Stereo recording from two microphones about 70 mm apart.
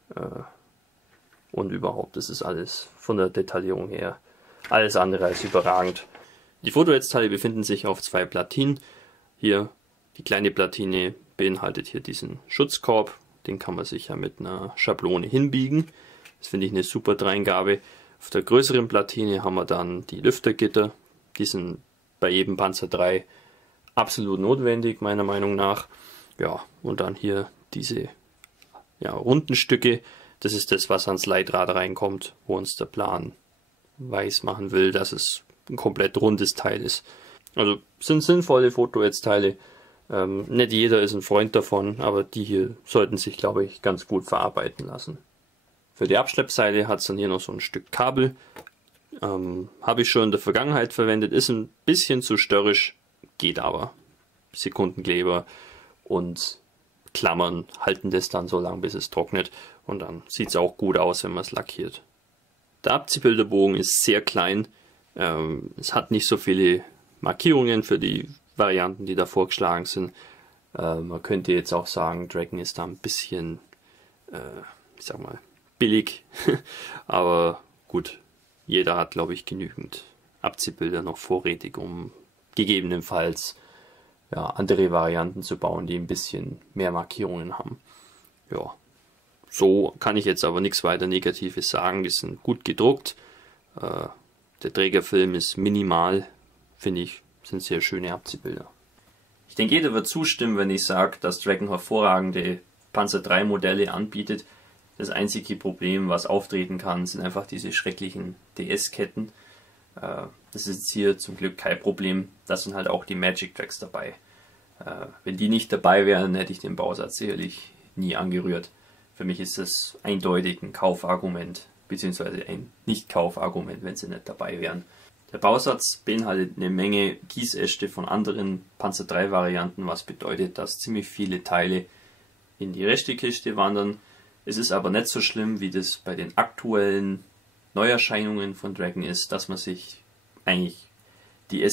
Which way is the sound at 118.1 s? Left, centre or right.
Right.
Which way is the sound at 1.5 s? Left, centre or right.
Right.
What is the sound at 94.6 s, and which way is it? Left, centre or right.
Speech, right.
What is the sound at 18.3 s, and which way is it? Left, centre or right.
Speech, right.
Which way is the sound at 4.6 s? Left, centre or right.
Right.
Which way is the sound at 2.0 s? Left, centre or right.
Right.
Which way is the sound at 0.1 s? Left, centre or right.
Centre.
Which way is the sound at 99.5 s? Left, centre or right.
Right.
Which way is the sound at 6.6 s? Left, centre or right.
Right.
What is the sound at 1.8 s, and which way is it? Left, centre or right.
Speech, right.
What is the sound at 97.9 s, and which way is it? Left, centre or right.
Speech, right.